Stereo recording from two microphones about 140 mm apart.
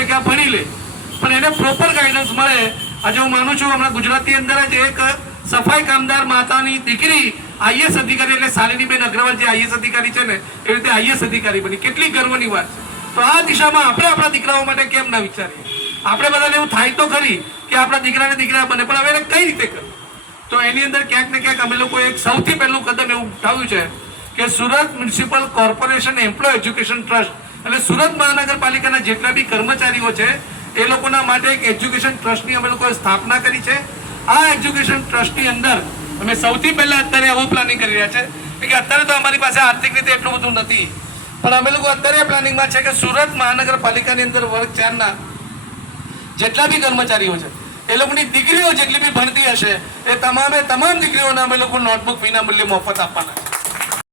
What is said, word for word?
કે આ ભણી લે, પણ એને પ્રોપર ગાઈડન્સ મળે. આજે હું માનું છું હમણાં ગુજરાતની અંદર જ એક સફાઈ કામદાર માતાની દીકરી આઈએસ અધિકારી એટલે શાલિનીબેન અગ્રવાલ જે આઈએસ અધિકારી છે ને એવી રીતે આઈએસ અધિકારી બની, કેટલી ગર્વની વાત છે. તો આ દિશામાં આપણે આપણા દીકરાઓ માટે કેમ ના વિચારીએ? આપણે બધાને એવું થાય તો ખરી કે આપણા દીકરાને દીકરા બને, પણ હવે એને કઈ રીતે કરવું? તો એની અંદર ક્યાંક ને ક્યાંક અમે લોકો એક સૌથી પહેલું કદમ એવું ઉઠાવ્યું છે કે Surat municipal corporation employ education trust, એટલે સુરત મહાનગરપાલિકાના જેટલા બી કર્મચારીઓ છે એ લોકોના માટે એક એજ્યુકેશન ટ્રસ્ટની અમે લોકોએ સ્થાપના કરી છે. આ એજ્યુકેશન ટ્રસ્ટની અંદર અમે સૌથી પહેલા અત્યારે એવું પ્લાનિંગ કરી રહ્યા છે કે અત્યારે તો અમારી પાસે આર્થિક રીતે એટલું બધું નથી, પણ અમે લોકો અત્યારે પ્લાનિંગમાં છે કે સુરત મહાનગરપાલિકાની અંદર વર્ગ ચારના જેટલા બી કર્મચારીઓ છે એ લોકોની દીકરીઓ જેટલી બી ભણતી હશે એ તમામે તમામ દીકરીઓને અમે લોકો નોટબુક વિના મૂલ્યે મફત આપવાના છે.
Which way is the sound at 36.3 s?
5° right (ahead or behind).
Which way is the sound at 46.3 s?
30° right (ahead or behind).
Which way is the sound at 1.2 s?
10° right (ahead or behind).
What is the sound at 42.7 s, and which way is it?
A man's voice, 15° right (ahead or behind).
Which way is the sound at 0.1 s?
10° right (ahead or behind).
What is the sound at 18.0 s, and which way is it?
A man's voice, 15° right (ahead or behind).